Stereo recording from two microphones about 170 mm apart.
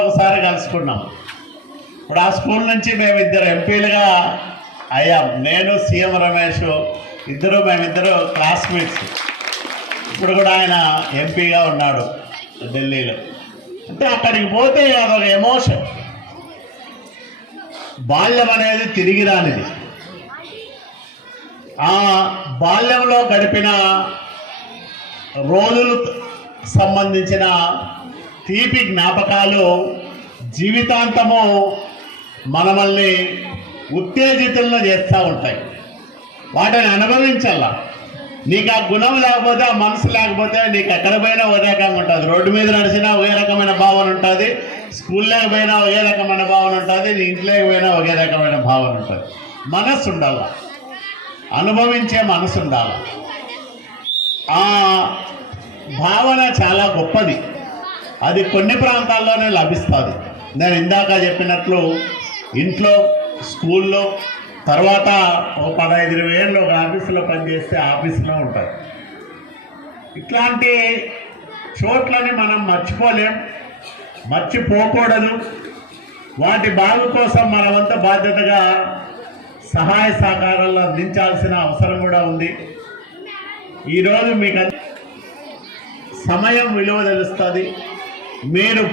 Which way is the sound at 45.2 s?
60° left (ahead or behind).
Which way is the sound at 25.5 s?
65° left (ahead or behind).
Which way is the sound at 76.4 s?
60° left (ahead or behind).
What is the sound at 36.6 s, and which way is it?
A man's voice, 60° left (ahead or behind).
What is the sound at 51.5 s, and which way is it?
A man's voice, 60° left (ahead or behind).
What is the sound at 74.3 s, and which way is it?
A man's voice, 65° left (ahead or behind).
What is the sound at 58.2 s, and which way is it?
A man's voice, 60° left (ahead or behind).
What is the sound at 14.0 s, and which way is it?
A man's voice, 60° left (ahead or behind).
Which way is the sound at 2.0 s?
40° left (ahead or behind).